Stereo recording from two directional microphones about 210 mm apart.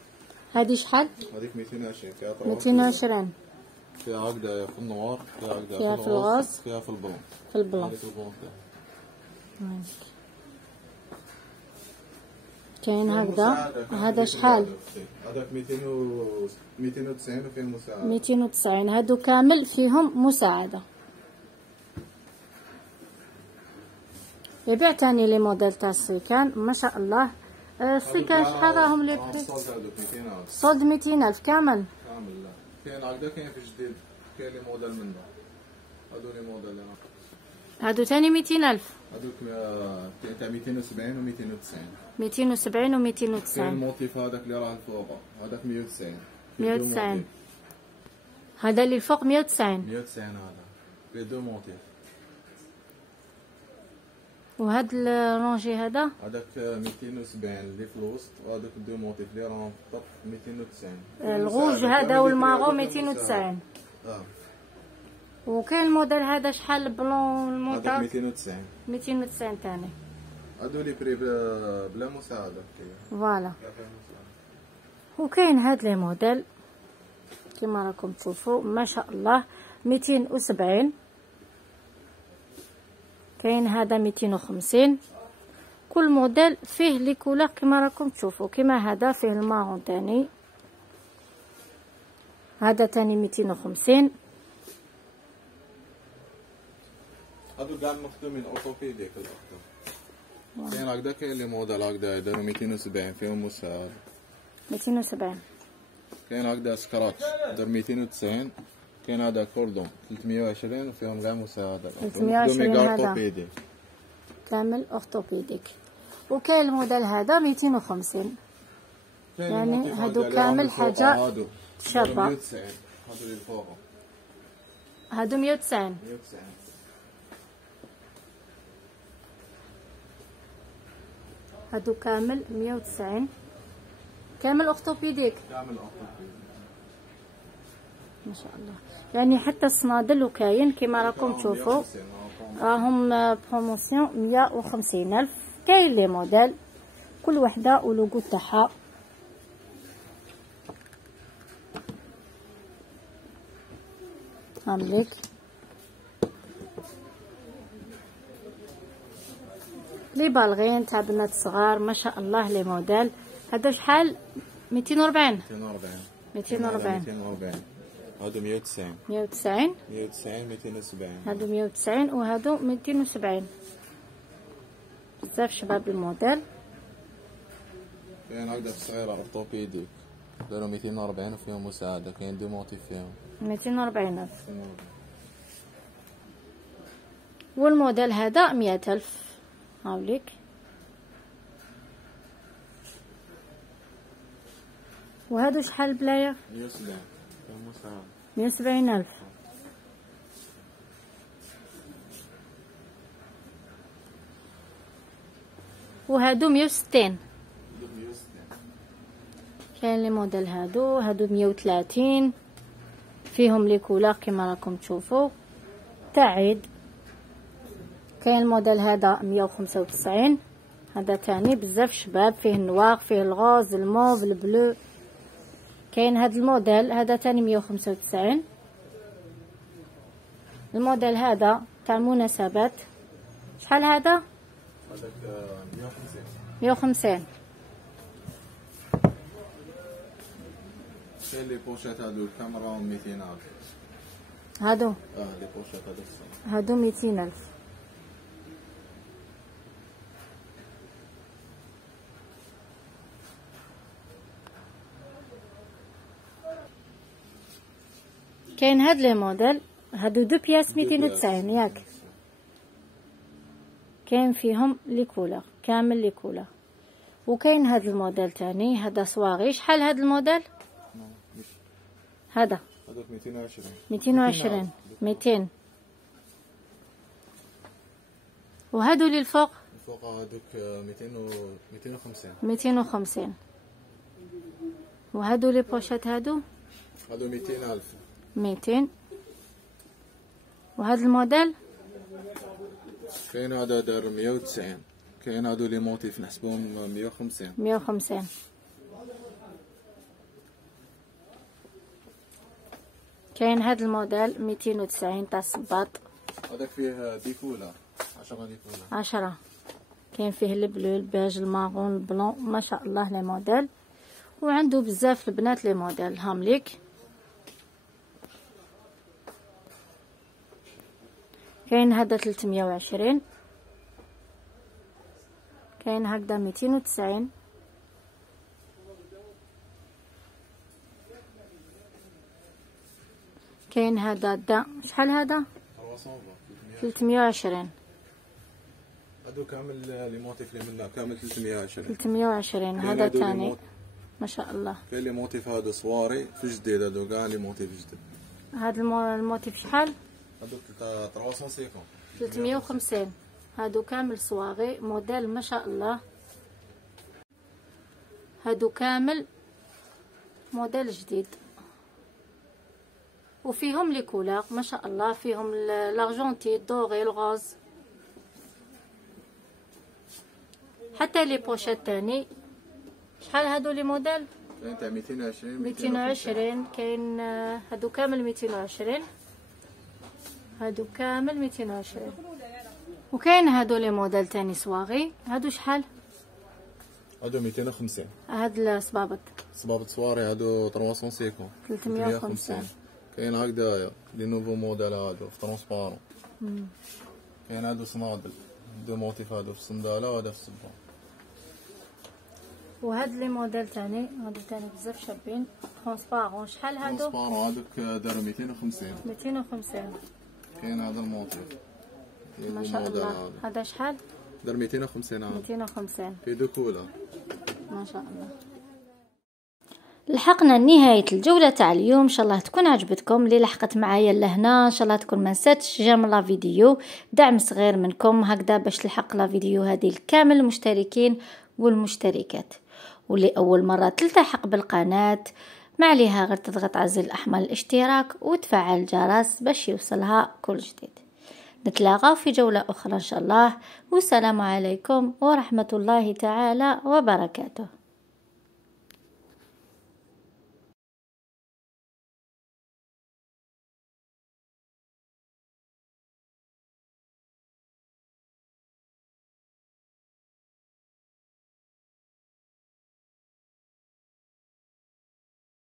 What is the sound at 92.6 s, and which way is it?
A woman's voice, 15° right (ahead or behind).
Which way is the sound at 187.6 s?
Centre (ahead or behind).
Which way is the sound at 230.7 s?
5° right (ahead or behind).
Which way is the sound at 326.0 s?
10° left (ahead or behind).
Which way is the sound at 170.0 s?
40° right (ahead or behind).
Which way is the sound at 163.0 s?
10° right (ahead or behind).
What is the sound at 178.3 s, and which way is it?
Speech, 50° right (ahead or behind).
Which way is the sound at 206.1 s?
10° right (ahead or behind).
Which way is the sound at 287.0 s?
45° left (ahead or behind).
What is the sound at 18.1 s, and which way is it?
A woman's voice, 20° right (ahead or behind).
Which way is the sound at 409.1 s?
10° right (ahead or behind).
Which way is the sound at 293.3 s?
60° left (ahead or behind).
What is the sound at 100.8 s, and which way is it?
Speech, 55° left (ahead or behind).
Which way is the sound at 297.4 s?
5° left (ahead or behind).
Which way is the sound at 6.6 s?
30° right (ahead or behind).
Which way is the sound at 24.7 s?
15° right (ahead or behind).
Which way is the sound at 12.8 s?
25° right (ahead or behind).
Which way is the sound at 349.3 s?
10° left (ahead or behind).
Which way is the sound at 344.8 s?
45° right (ahead or behind).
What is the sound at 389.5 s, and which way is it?
Speech, 40° left (ahead or behind).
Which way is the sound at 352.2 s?
Centre (ahead or behind).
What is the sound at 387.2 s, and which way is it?
Speech, 35° left (ahead or behind).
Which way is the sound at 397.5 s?
35° left (ahead or behind).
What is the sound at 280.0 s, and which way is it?
Speech, 45° left (ahead or behind).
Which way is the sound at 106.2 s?
60° left (ahead or behind).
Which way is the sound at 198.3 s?
10° left (ahead or behind).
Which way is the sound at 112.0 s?
10° right (ahead or behind).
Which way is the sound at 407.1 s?
40° left (ahead or behind).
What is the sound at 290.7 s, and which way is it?
A woman's voice, 5° left (ahead or behind).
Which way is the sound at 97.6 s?
30° left (ahead or behind).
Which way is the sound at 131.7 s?
15° right (ahead or behind).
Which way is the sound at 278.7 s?
5° left (ahead or behind).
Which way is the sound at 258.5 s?
5° left (ahead or behind).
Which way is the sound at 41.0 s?
60° left (ahead or behind).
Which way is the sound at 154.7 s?
15° left (ahead or behind).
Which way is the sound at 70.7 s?
45° right (ahead or behind).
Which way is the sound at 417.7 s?
20° right (ahead or behind).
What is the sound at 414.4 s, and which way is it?
Speech, 50° left (ahead or behind).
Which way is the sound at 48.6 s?
Centre (ahead or behind).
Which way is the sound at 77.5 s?
15° right (ahead or behind).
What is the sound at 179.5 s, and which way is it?
Speech, 25° right (ahead or behind).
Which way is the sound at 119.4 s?
15° right (ahead or behind).